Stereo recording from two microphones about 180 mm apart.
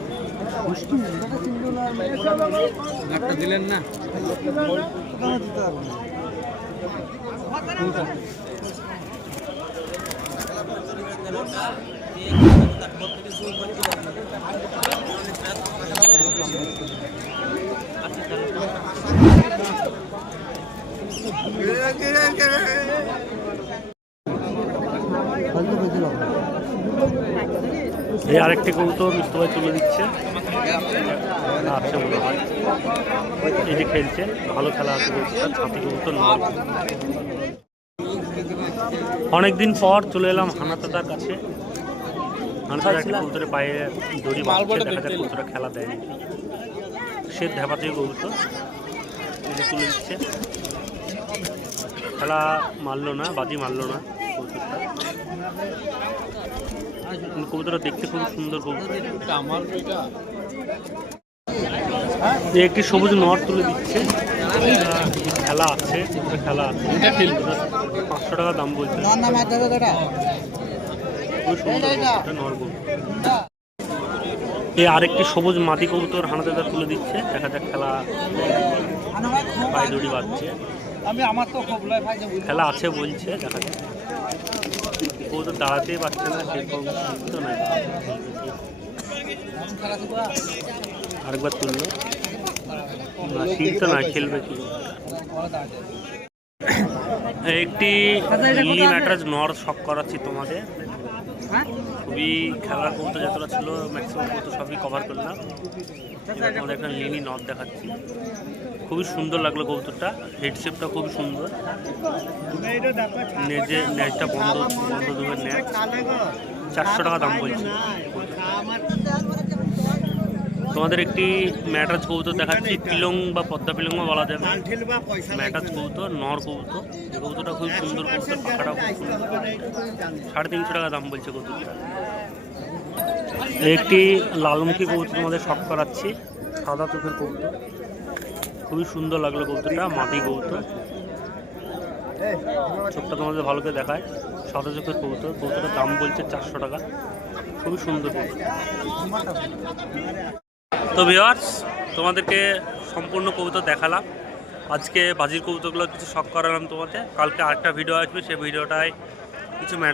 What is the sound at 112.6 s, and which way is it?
Speech, 70° right (ahead or behind).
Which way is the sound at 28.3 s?
Centre (ahead or behind).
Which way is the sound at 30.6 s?
75° right (ahead or behind).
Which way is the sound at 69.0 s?
45° left (ahead or behind).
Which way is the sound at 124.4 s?
85° right.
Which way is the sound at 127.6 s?
90° right.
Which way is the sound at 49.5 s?
50° right (ahead or behind).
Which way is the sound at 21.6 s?
30° right (ahead or behind).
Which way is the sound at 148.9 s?
30° right (ahead or behind).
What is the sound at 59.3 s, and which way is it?
Speech, 45° right (ahead or behind).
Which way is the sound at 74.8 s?
Centre (ahead or behind).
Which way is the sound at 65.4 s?
Centre (ahead or behind).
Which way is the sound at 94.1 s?
Centre (ahead or behind).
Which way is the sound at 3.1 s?
75° right (ahead or behind).